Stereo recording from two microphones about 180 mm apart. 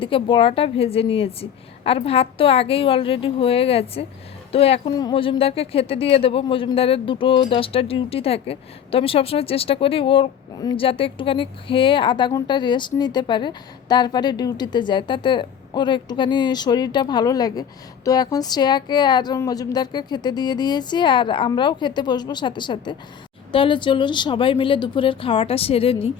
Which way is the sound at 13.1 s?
25° left (ahead or behind).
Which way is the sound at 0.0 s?
30° left (ahead or behind).